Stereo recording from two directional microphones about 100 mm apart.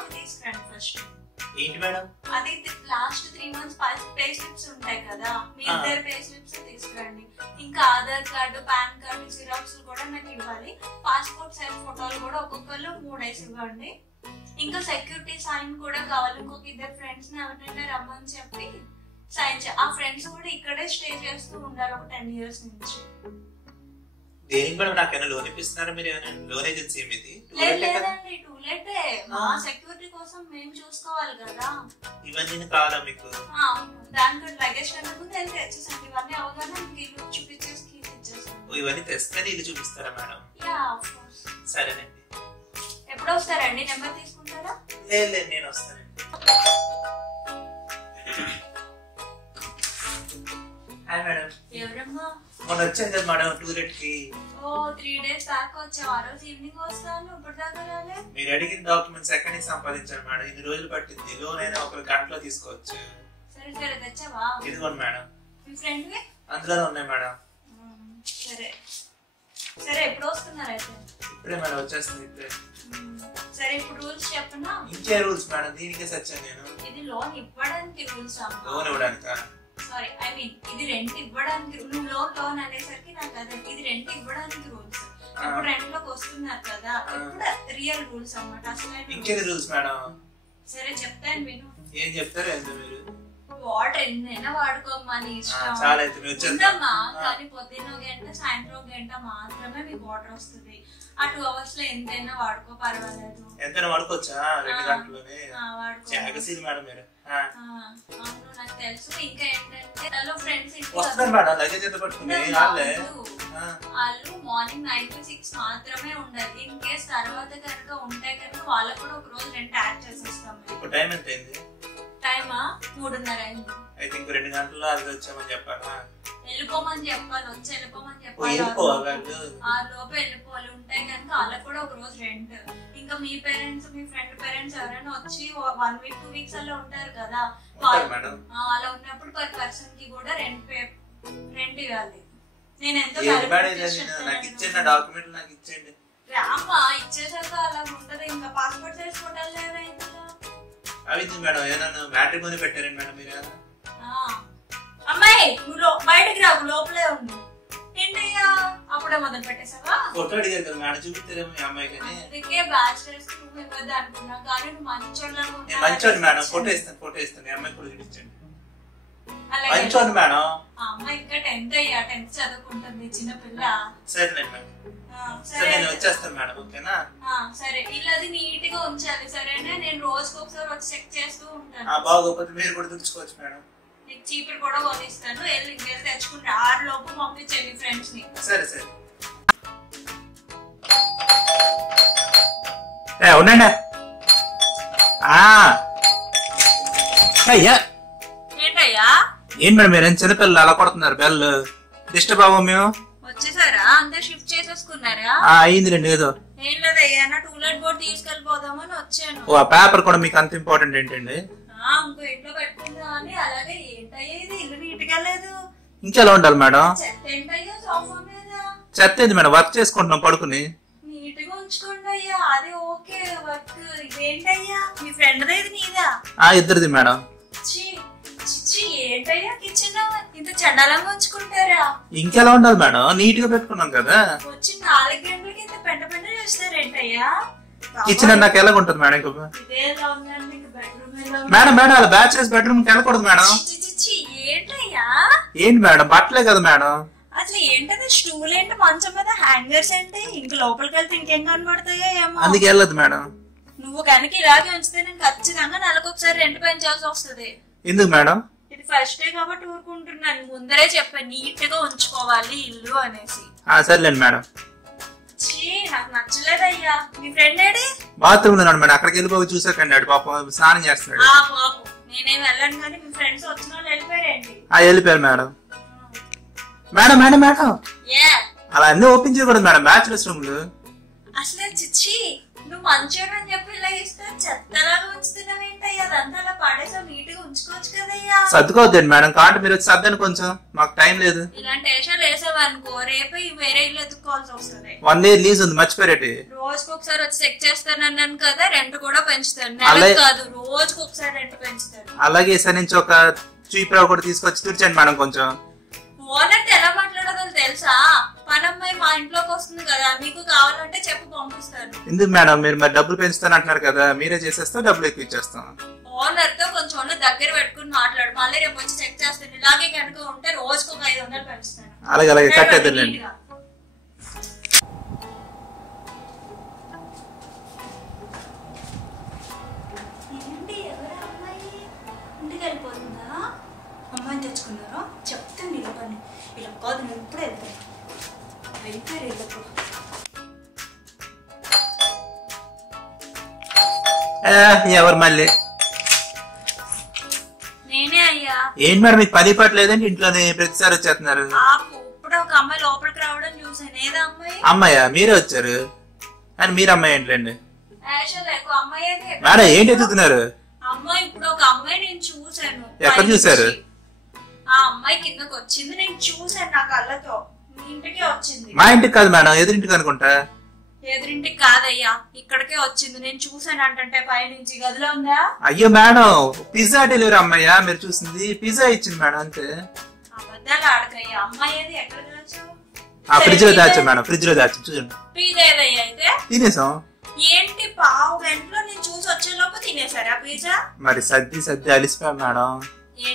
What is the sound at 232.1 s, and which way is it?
A man's voice, 5° right (ahead or behind).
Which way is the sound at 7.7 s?
Centre (ahead or behind).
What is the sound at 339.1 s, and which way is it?
Music, centre (ahead or behind).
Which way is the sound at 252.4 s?
Centre (ahead or behind).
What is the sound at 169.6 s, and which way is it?
A man's voice, 5° left (ahead or behind).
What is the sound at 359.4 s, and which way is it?
A woman's voice, centre (ahead or behind).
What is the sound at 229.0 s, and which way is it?
A woman's voice, centre (ahead or behind).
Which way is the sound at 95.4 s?
Centre (ahead or behind).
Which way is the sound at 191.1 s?
10° left (ahead or behind).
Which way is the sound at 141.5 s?
Centre (ahead or behind).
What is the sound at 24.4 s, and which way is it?
Speech, centre (ahead or behind).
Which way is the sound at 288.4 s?
Centre (ahead or behind).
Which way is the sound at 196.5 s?
30° left (ahead or behind).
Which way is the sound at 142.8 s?
Centre (ahead or behind).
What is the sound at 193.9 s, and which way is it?
Music, 5° left (ahead or behind).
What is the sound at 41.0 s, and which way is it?
Music, centre (ahead or behind).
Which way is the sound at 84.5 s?
Centre (ahead or behind).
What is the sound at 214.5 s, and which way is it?
A woman's voice, 10° left (ahead or behind).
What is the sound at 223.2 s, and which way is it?
A woman's voice, centre (ahead or behind).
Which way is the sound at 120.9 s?
Centre (ahead or behind).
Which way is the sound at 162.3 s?
5° left (ahead or behind).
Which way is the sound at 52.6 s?
5° left (ahead or behind).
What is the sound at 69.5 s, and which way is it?
Speech, centre (ahead or behind).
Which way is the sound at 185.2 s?
Centre (ahead or behind).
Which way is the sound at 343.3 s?
5° left (ahead or behind).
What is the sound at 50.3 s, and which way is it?
Music, centre (ahead or behind).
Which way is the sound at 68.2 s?
Centre (ahead or behind).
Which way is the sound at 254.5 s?
5° right (ahead or behind).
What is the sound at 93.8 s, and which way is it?
A woman's voice, 5° left (ahead or behind).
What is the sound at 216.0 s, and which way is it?
A woman's voice, centre (ahead or behind).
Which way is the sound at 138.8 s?
Centre (ahead or behind).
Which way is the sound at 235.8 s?
5° left (ahead or behind).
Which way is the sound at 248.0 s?
30° right (ahead or behind).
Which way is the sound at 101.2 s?
5° left (ahead or behind).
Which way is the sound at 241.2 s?
5° right (ahead or behind).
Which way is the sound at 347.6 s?
Centre (ahead or behind).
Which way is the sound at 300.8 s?
5° left (ahead or behind).